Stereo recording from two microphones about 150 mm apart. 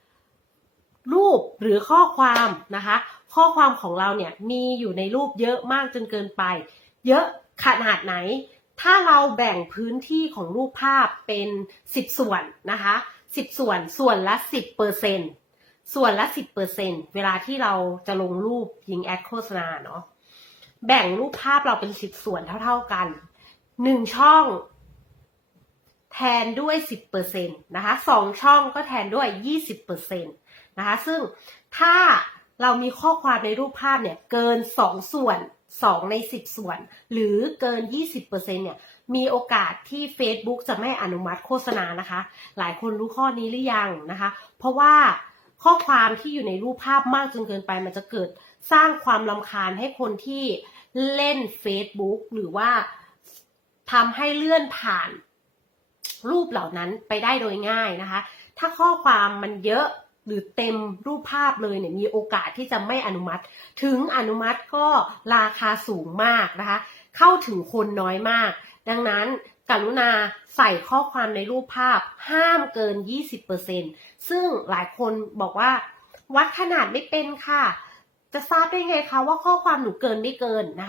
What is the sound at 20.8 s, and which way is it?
A woman's voice, 15° left (ahead or behind).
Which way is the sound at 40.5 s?
15° left (ahead or behind).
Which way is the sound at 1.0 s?
5° left (ahead or behind).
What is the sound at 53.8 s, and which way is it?
A woman's voice, 10° left (ahead or behind).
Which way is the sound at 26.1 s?
15° left (ahead or behind).